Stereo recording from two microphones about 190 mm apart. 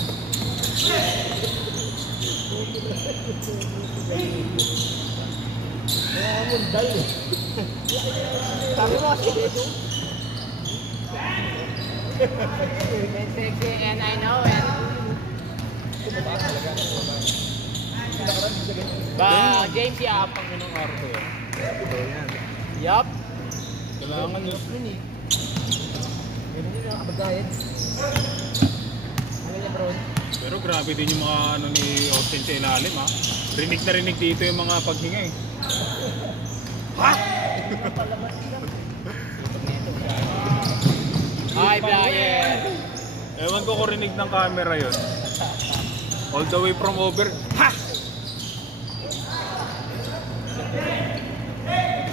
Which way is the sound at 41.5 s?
35° right (ahead or behind).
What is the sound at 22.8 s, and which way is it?
Speech, 30° right (ahead or behind).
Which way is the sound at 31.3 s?
45° right (ahead or behind).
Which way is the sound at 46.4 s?
20° right (ahead or behind).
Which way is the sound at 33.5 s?
45° right (ahead or behind).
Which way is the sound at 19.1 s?
40° right (ahead or behind).